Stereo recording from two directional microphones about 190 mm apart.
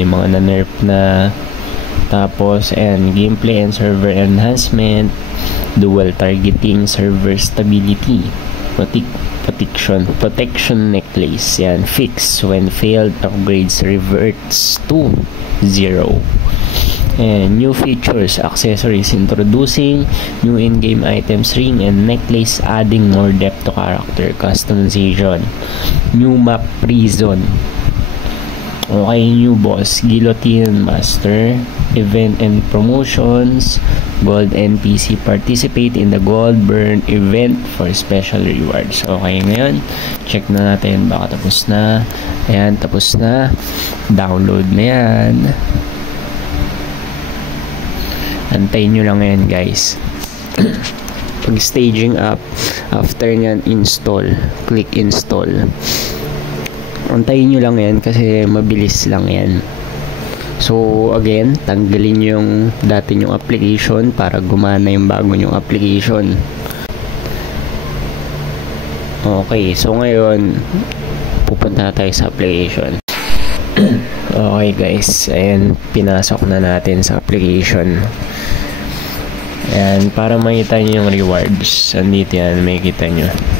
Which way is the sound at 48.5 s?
45° left (ahead or behind).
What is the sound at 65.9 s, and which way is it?
Speech, 40° left (ahead or behind).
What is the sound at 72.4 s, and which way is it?
Speech, 30° left (ahead or behind).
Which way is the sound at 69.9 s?
50° left (ahead or behind).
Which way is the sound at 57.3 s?
50° left (ahead or behind).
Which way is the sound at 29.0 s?
30° left (ahead or behind).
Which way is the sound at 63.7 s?
55° left (ahead or behind).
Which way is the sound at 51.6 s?
40° left (ahead or behind).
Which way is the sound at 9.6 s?
40° left (ahead or behind).